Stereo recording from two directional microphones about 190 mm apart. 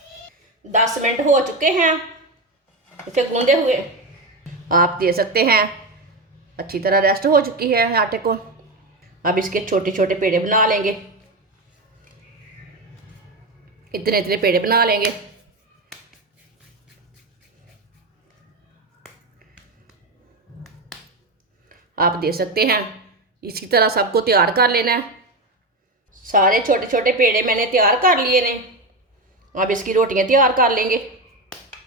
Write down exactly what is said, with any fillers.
दस मिनट हो चुके हैं इसे गूंदे हुए। आप दे सकते हैं अच्छी तरह रेस्ट हो चुकी है आटे को। अब इसके छोटे छोटे पेड़े बना लेंगे, इतने इतने पेड़े बना लेंगे। आप दे सकते हैं इसी तरह सबको तैयार कर लेना है। सारे छोटे छोटे पेड़े मैंने तैयार कर लिए ने। अब इसकी रोटियां तैयार कर लेंगे।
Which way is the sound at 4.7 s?
50° right (ahead or behind).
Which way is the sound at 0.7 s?
40° right (ahead or behind).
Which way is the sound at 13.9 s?
55° right (ahead or behind).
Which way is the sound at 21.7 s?
50° right (ahead or behind).